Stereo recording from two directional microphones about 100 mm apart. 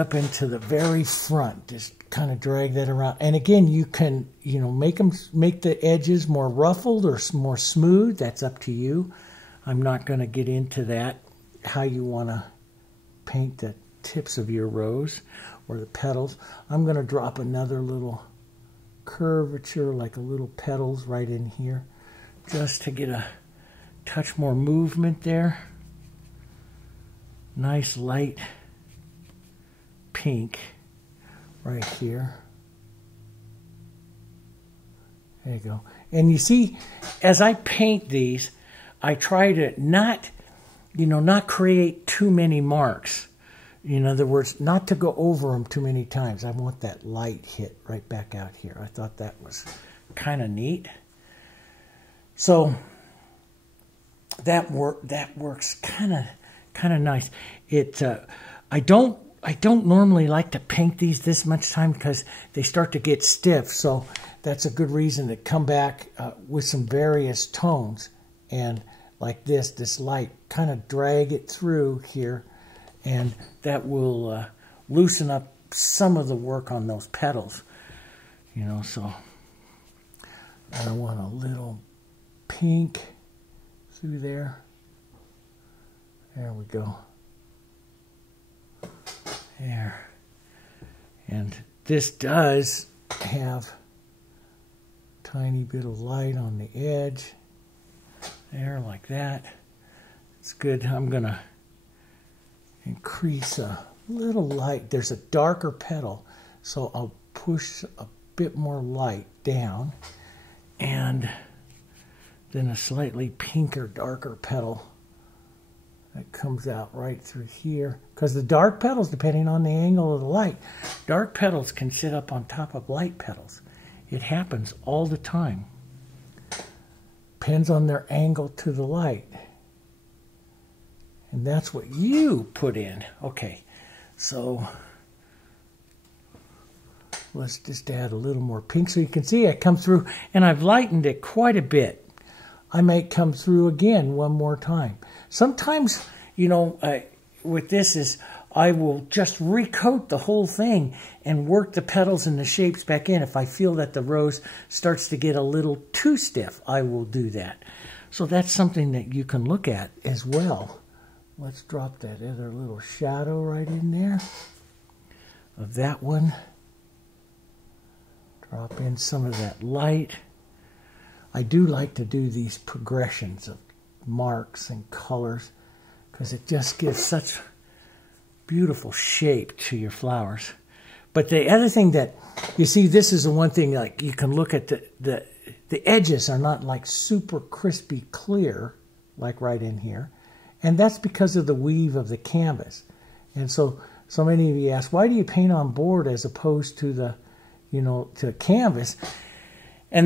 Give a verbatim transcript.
up into the very front. Just kind of drag that around. And again, you can, you know, make them, make the edges more ruffled or more smooth. That's up to you. I'm not going to get into that, how you want to paint the tips of your rose or the petals. I'm going to drop another little curvature, like a little petals right in here, just to get a touch more movement there. Nice light pink right here. There you go. And you see, as I paint these, I try to not, you know, not create too many marks. In other words, not to go over them too many times. I want that light hit right back out here. I thought that was kind of neat. So that work that works kind of kind of nice. It uh, I don't I don't normally like to paint these this much time because they start to get stiff. So that's a good reason to come back uh, with some various tones, and like this, this light, kind of drag it through here, and that will uh, loosen up some of the work on those petals. You know, so I want a little pink through there. There we go. There. And this does have a tiny bit of light on the edge. There, like that. It's good. I'm going to increase a little light. There's a darker petal, so I'll push a bit more light down, and then a slightly pinker, darker petal that comes out right through here. Because the dark petals, depending on the angle of the light, dark petals can sit up on top of light petals. It happens all the time. Depends on their angle to the light. And that's what you put in. Okay, so let's just add a little more pink so you can see it come through. And I've lightened it quite a bit. I may come through again one more time. Sometimes, you know, uh, with this is I will just recoat the whole thing and work the petals and the shapes back in. If I feel that the rose starts to get a little too stiff, I will do that. So that's something that you can look at as well. Let's drop that other little shadow right in there of that one. Drop in some of that light. I do like to do these progressions of marks and colors because it just gives such beautiful shape to your flowers. But the other thing that, you see, this is the one thing, like you can look at the, the, the edges are not like super crispy clear, like right in here. And that's because of the weave of the canvas. And so, so many of you ask, why do you paint on board as opposed to the, you know, to canvas?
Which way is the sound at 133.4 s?
25° left (ahead or behind).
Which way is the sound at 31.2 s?
30° left (ahead or behind).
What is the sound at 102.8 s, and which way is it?
Speech, 30° left (ahead or behind).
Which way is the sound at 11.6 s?
35° left (ahead or behind).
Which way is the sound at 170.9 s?
30° left (ahead or behind).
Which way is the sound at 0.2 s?
30° left (ahead or behind).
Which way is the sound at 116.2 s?
35° left (ahead or behind).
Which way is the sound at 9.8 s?
15° left (ahead or behind).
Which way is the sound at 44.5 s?
30° left (ahead or behind).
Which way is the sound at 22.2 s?
25° left (ahead or behind).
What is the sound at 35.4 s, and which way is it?
Speech, 35° left (ahead or behind).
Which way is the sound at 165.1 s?
20° left (ahead or behind).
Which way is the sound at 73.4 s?
20° left (ahead or behind).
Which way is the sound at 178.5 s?
25° left (ahead or behind).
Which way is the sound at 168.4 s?
40° left (ahead or behind).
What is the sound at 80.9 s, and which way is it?
Speech, 40° left (ahead or behind).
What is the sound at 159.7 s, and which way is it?
Speech, 30° left (ahead or behind).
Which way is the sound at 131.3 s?
35° left (ahead or behind).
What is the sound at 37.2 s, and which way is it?
Speech, 20° left (ahead or behind).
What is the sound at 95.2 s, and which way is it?
Speech, 35° left (ahead or behind).